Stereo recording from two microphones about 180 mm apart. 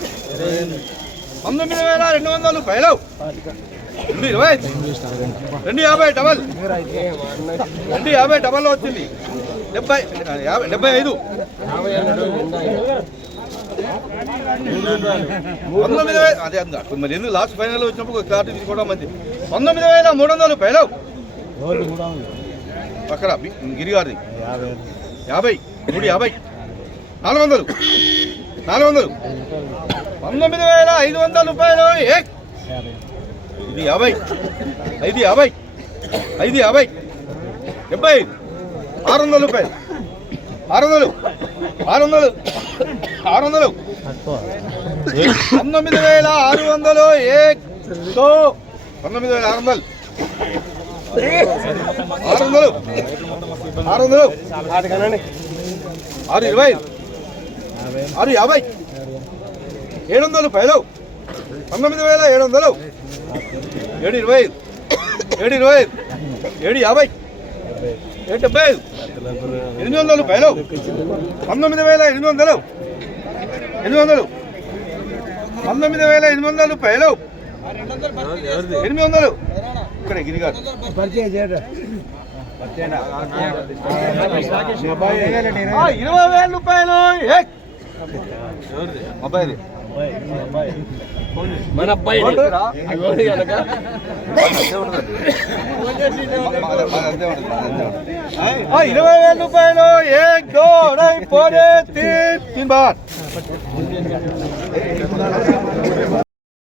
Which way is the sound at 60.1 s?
15° right (ahead or behind).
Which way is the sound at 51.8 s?
25° left (ahead or behind).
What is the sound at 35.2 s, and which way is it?
A man's voice, 5° right (ahead or behind).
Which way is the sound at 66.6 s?
10° right (ahead or behind).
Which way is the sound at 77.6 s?
35° right (ahead or behind).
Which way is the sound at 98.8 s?
10° right (ahead or behind).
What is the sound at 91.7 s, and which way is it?
Speech, 5° left (ahead or behind).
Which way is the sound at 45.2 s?
5° left (ahead or behind).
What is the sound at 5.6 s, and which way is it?
A man's voice, 5° right (ahead or behind).